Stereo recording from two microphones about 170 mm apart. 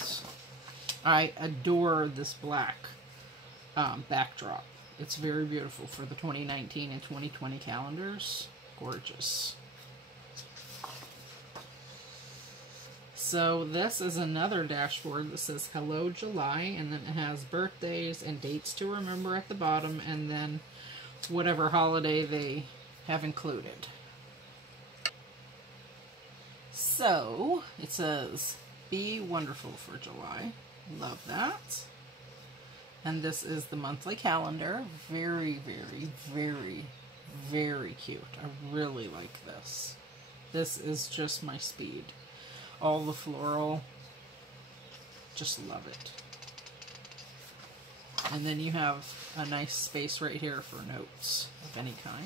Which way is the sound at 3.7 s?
25° right (ahead or behind).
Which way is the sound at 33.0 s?
25° right (ahead or behind).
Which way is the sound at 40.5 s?
30° right (ahead or behind).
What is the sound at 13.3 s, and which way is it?
Speech, 30° right (ahead or behind).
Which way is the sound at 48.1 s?
30° right (ahead or behind).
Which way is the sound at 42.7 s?
30° right (ahead or behind).